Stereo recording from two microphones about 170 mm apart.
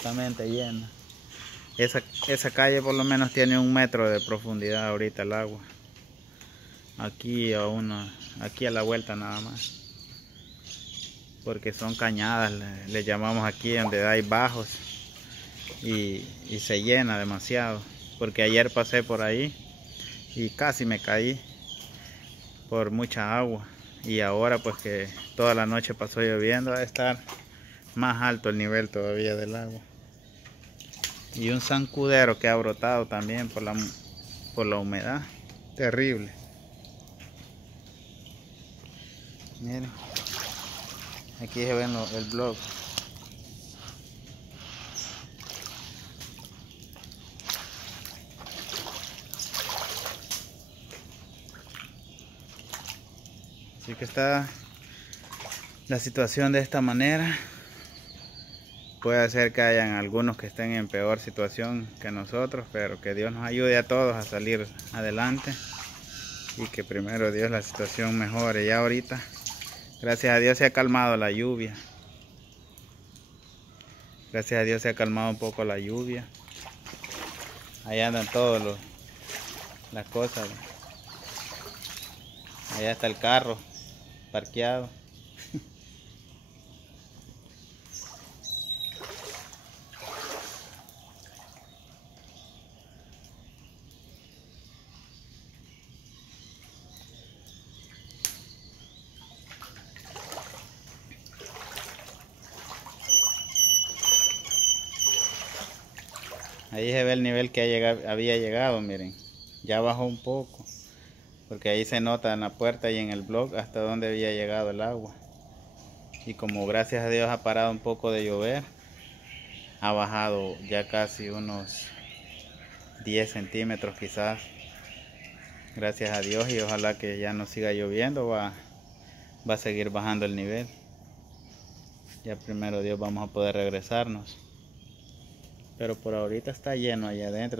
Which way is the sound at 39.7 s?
Centre (ahead or behind).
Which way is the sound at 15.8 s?
20° left (ahead or behind).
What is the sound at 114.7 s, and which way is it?
Speech, 5° left (ahead or behind).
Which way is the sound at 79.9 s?
5° left (ahead or behind).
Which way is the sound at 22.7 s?
5° left (ahead or behind).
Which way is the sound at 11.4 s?
15° left (ahead or behind).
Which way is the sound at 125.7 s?
10° left (ahead or behind).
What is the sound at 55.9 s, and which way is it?
Speech, 10° left (ahead or behind).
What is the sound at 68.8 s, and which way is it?
Speech, 15° left (ahead or behind).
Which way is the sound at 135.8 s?
15° left (ahead or behind).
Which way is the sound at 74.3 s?
5° left (ahead or behind).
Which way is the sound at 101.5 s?
5° left (ahead or behind).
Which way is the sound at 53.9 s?
10° left (ahead or behind).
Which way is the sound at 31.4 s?
40° left (ahead or behind).